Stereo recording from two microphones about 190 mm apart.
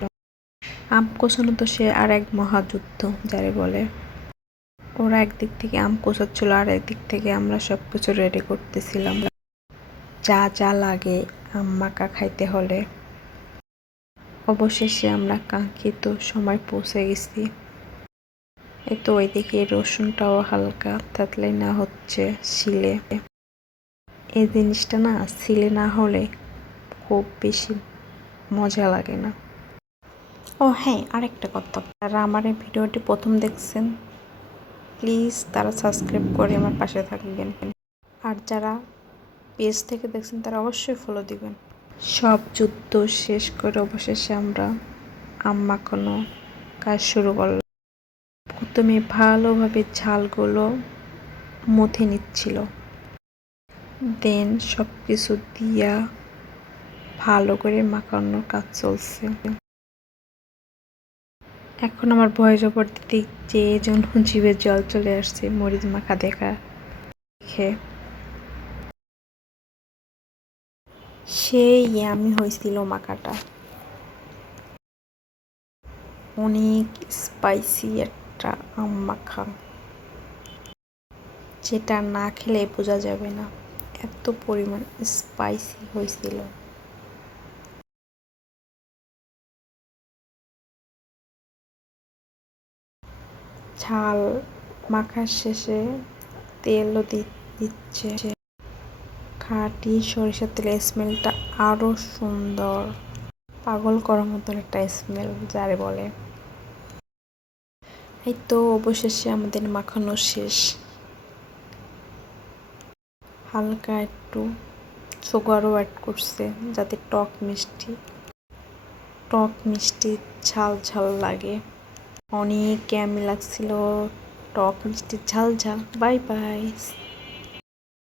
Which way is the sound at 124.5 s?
10° left (ahead or behind).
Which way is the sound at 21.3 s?
15° left (ahead or behind).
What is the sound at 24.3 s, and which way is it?
A woman's voice, 20° left (ahead or behind).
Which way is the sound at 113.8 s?
5° left (ahead or behind).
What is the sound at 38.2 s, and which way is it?
A woman's voice, 10° left (ahead or behind).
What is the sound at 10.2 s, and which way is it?
A woman's voice, 20° left (ahead or behind).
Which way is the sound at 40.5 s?
10° left (ahead or behind).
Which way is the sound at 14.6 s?
20° left (ahead or behind).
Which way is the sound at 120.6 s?
10° left (ahead or behind).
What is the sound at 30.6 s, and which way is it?
A woman's voice, 5° left (ahead or behind).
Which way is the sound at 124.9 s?
Centre (ahead or behind).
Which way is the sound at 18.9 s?
20° left (ahead or behind).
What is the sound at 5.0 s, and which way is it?
A woman's voice, 15° left (ahead or behind).